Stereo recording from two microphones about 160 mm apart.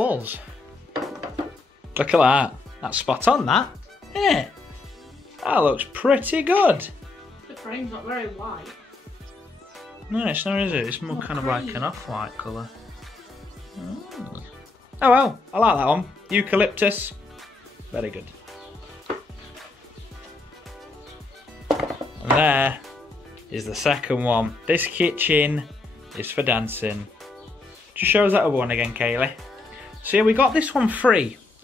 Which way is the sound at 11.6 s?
15° right (ahead or behind).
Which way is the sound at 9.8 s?
10° right (ahead or behind).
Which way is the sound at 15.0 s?
10° right (ahead or behind).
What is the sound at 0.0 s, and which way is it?
Music, 10° right (ahead or behind).